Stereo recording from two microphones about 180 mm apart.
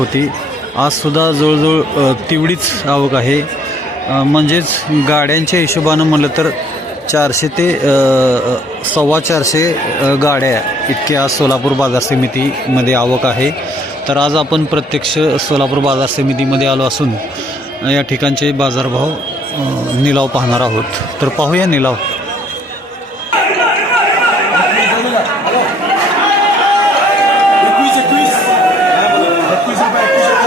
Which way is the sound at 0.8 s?
15° left (ahead or behind).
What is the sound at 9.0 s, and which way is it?
Speech, 15° left (ahead or behind).